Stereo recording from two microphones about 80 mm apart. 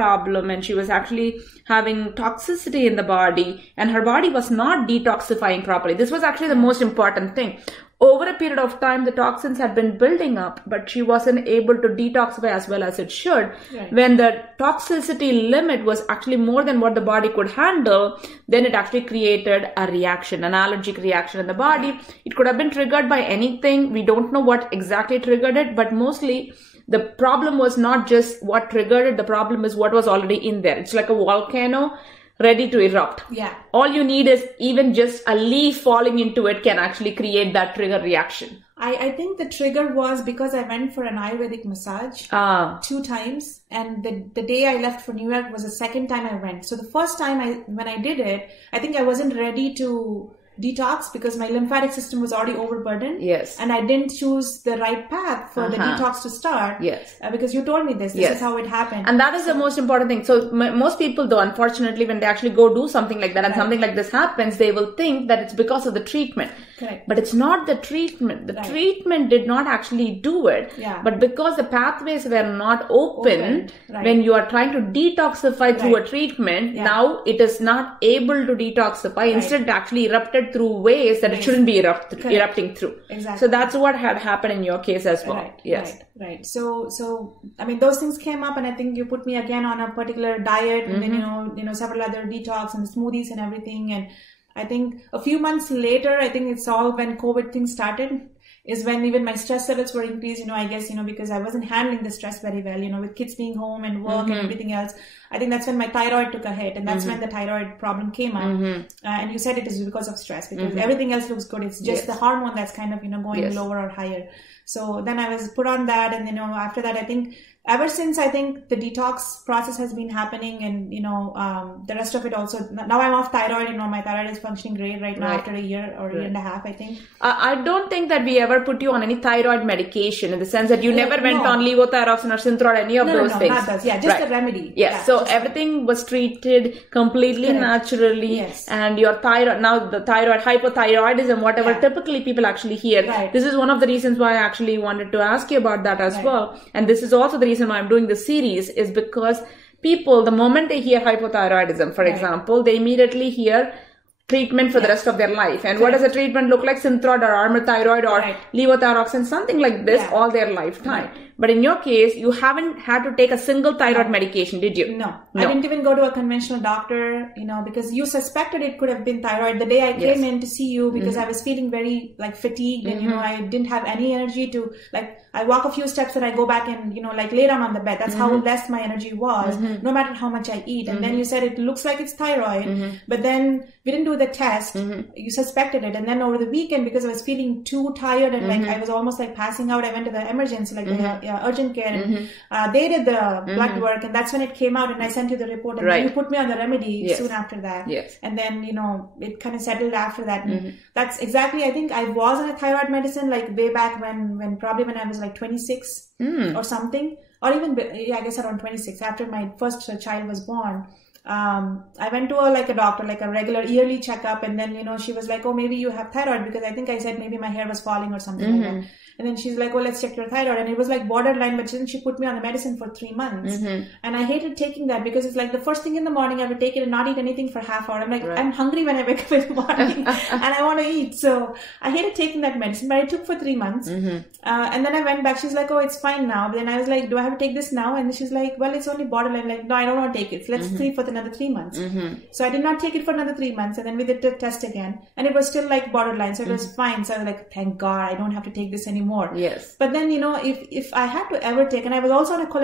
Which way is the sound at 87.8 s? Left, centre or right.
Right.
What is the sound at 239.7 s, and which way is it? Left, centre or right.
A woman's voice, right.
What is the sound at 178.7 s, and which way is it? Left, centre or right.
A woman's voice, right.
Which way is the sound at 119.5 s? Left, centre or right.
Right.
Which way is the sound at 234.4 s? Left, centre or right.
Right.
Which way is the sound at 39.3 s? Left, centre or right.
Right.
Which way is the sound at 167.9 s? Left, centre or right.
Right.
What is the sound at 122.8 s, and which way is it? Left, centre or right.
A woman's voice, right.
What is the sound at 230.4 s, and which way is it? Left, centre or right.
A woman's voice, right.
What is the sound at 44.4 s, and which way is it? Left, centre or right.
A woman's voice, right.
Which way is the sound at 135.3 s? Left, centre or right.
Centre.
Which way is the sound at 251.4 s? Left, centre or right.
Right.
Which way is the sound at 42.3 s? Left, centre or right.
Centre.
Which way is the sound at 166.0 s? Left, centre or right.
Right.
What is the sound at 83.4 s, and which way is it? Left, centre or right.
A woman's voice, centre.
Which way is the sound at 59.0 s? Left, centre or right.
Centre.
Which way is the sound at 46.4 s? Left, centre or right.
Right.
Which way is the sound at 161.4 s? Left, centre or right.
Centre.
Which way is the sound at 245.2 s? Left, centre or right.
Right.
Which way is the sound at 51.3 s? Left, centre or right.
Right.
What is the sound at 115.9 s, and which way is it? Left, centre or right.
A woman's voice, right.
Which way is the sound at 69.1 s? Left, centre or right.
Centre.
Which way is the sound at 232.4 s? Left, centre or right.
Right.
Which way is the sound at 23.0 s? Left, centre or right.
Centre.